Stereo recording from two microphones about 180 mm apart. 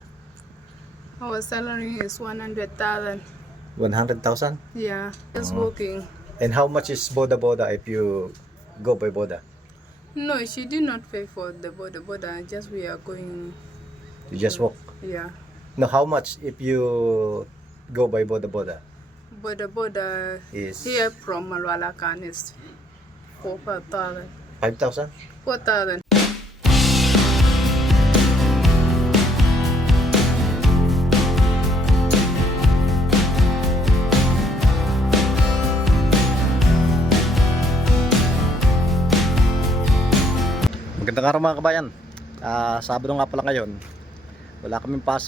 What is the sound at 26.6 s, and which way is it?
Music, centre (ahead or behind).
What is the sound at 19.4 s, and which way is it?
Speech, 20° left (ahead or behind).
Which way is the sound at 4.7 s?
15° left (ahead or behind).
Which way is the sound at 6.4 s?
5° right (ahead or behind).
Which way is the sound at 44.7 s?
5° left (ahead or behind).